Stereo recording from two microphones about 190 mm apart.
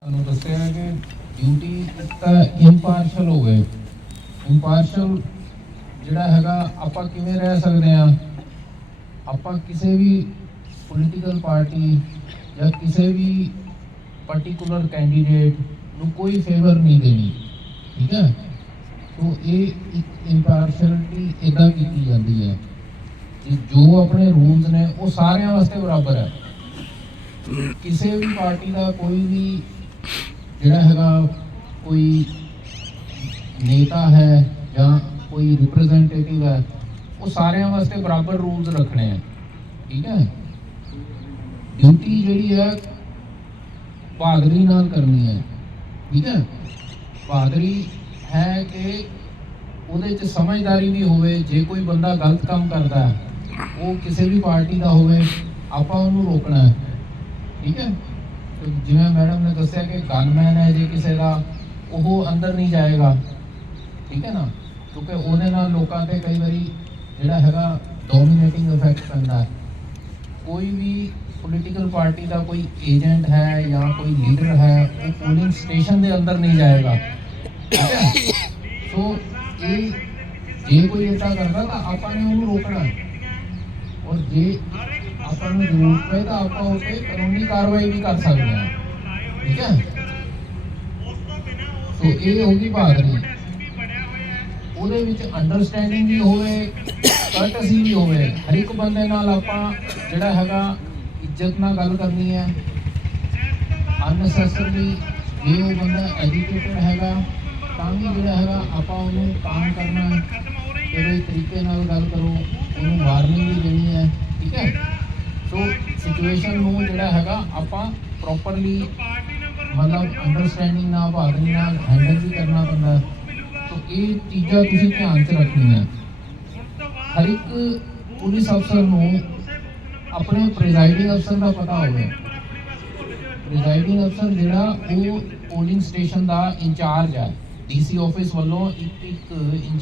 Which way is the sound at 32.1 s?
60° right (ahead or behind).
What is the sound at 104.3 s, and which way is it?
A man's voice, 50° right (ahead or behind).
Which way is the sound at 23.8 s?
25° right (ahead or behind).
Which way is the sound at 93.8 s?
45° right (ahead or behind).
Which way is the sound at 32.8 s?
60° right (ahead or behind).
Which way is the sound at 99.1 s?
20° right (ahead or behind).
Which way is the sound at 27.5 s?
10° right (ahead or behind).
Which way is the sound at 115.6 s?
45° right (ahead or behind).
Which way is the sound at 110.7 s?
50° right (ahead or behind).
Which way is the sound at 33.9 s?
20° right (ahead or behind).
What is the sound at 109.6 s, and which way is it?
A man's voice, 45° right (ahead or behind).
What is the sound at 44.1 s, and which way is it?
A man's voice, 20° right (ahead or behind).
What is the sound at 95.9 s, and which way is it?
A man's voice, 50° right (ahead or behind).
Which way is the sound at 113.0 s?
50° right (ahead or behind).